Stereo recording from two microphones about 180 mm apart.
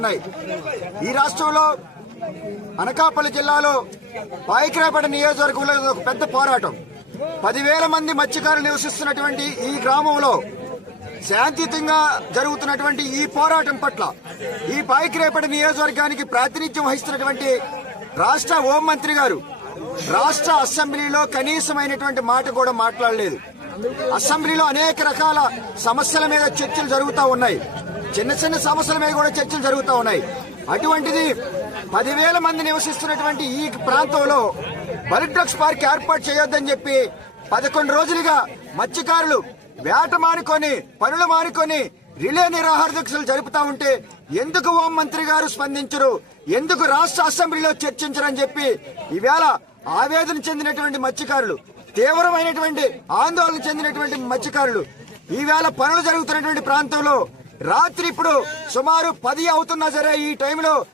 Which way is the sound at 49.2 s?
25° left (ahead or behind).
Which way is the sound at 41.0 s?
25° left (ahead or behind).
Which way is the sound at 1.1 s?
30° left (ahead or behind).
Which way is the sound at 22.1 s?
25° left (ahead or behind).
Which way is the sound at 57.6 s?
25° left (ahead or behind).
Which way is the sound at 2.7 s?
25° left (ahead or behind).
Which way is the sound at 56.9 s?
5° left (ahead or behind).